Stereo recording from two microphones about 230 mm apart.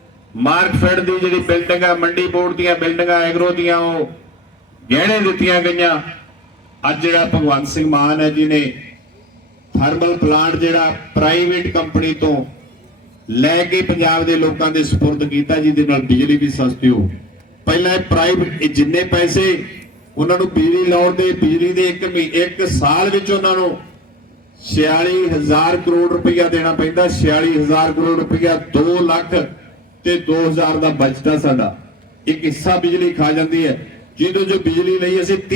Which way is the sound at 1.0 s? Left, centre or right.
Left.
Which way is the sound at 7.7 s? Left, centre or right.
Left.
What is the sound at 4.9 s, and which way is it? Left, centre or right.
A man's voice, left.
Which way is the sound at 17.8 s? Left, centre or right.
Left.